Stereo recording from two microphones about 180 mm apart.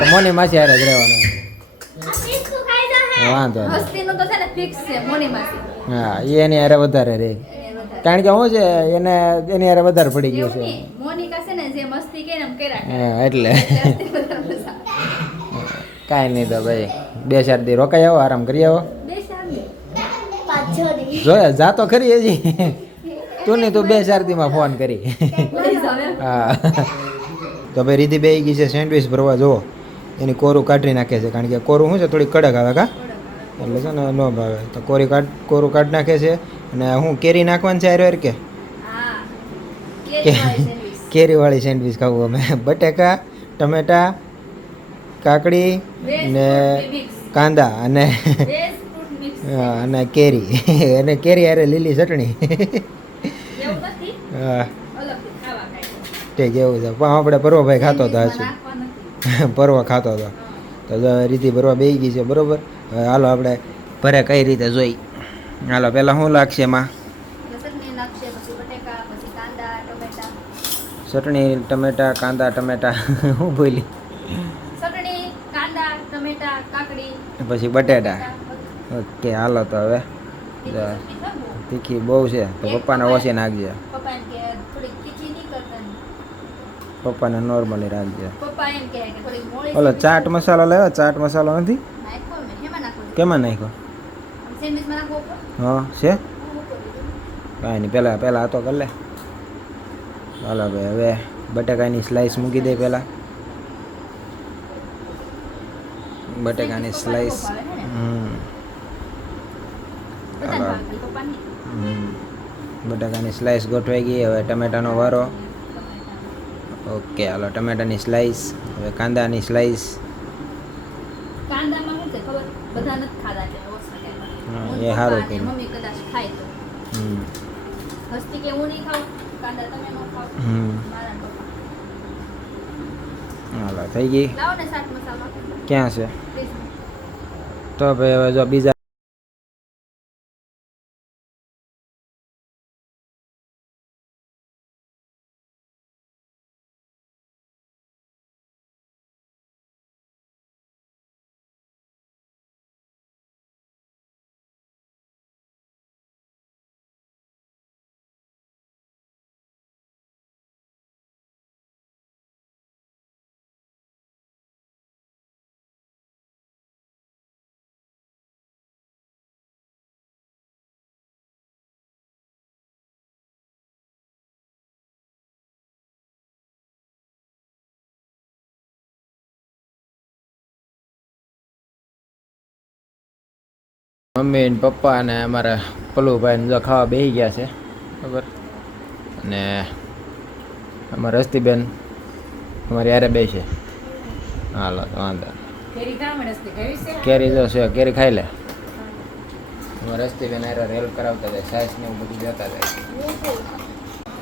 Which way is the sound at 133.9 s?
5° right (ahead or behind).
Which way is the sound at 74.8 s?
Centre (ahead or behind).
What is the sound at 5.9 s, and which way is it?
Speech, 5° left (ahead or behind).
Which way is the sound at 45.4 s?
5° left (ahead or behind).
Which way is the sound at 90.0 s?
10° right (ahead or behind).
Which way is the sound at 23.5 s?
Centre (ahead or behind).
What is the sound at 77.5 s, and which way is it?
Speech, 5° right (ahead or behind).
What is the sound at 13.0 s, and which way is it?
Speech, 30° left (ahead or behind).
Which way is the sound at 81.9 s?
5° right (ahead or behind).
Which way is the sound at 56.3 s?
5° left (ahead or behind).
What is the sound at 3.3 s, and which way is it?
A child's voice, 5° left (ahead or behind).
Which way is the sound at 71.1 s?
5° right (ahead or behind).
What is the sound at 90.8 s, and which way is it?
Speech, 15° right (ahead or behind).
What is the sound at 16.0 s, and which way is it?
Speech, 15° left (ahead or behind).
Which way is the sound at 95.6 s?
10° right (ahead or behind).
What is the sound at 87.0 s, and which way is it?
Speech, 10° right (ahead or behind).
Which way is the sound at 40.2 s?
Centre (ahead or behind).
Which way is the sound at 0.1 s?
10° left (ahead or behind).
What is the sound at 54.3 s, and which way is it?
Speech, centre (ahead or behind).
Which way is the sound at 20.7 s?
35° right (ahead or behind).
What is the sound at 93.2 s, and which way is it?
Speech, 5° right (ahead or behind).